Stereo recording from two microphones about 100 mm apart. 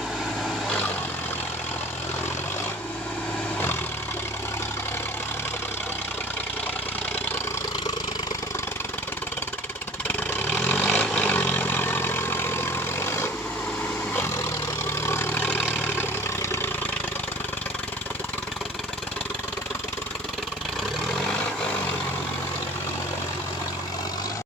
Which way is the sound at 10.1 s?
15° left (ahead or behind).